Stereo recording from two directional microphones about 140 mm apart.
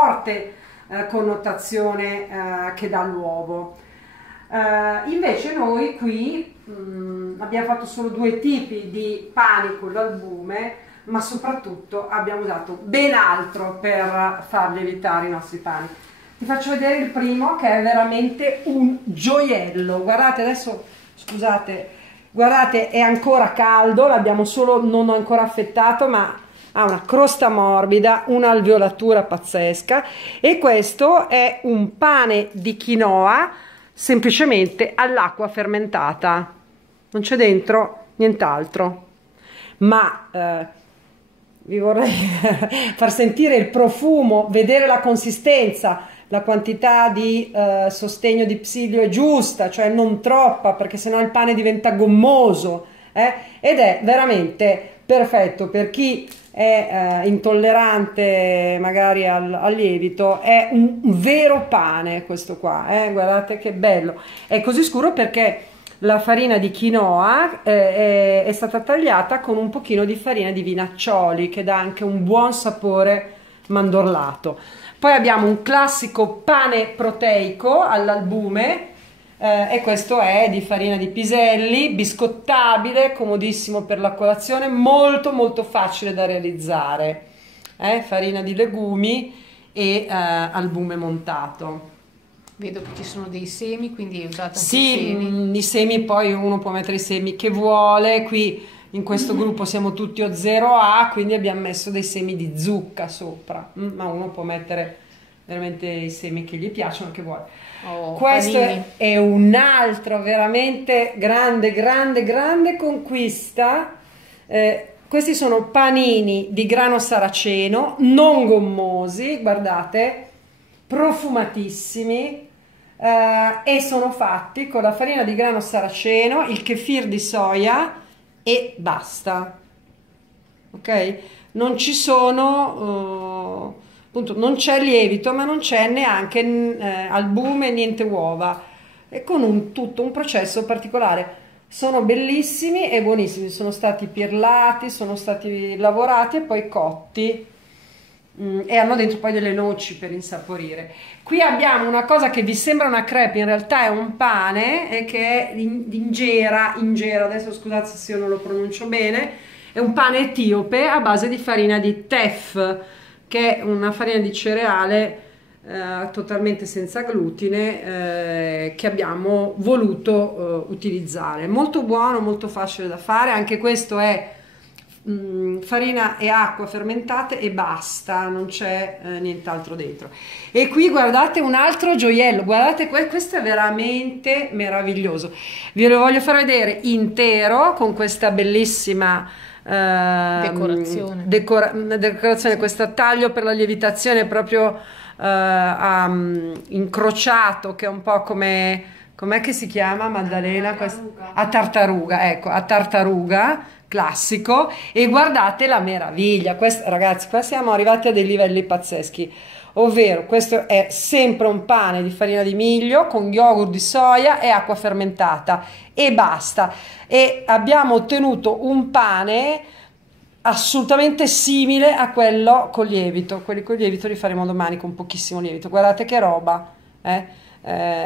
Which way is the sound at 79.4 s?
45° right (ahead or behind).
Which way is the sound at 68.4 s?
35° right (ahead or behind).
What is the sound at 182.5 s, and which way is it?
A woman's voice, 50° right (ahead or behind).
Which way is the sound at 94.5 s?
25° right (ahead or behind).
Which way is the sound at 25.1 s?
35° right (ahead or behind).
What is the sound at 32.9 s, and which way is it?
A woman's voice, 20° right (ahead or behind).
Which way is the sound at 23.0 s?
45° right (ahead or behind).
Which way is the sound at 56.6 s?
50° right (ahead or behind).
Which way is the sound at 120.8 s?
25° right (ahead or behind).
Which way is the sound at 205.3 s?
45° right (ahead or behind).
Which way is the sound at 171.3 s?
15° right (ahead or behind).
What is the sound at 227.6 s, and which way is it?
A woman's voice, 35° right (ahead or behind).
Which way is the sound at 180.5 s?
30° right (ahead or behind).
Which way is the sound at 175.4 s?
35° right (ahead or behind).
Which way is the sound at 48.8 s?
70° right (ahead or behind).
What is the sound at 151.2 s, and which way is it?
A woman's voice, 50° right (ahead or behind).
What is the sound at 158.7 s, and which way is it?
A woman's voice, 10° right (ahead or behind).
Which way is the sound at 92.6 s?
Centre (ahead or behind).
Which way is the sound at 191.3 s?
40° right (ahead or behind).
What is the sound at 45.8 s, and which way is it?
Speech, 50° right (ahead or behind).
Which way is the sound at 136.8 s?
55° right (ahead or behind).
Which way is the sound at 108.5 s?
50° right (ahead or behind).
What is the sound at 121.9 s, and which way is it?
A woman's voice, 60° right (ahead or behind).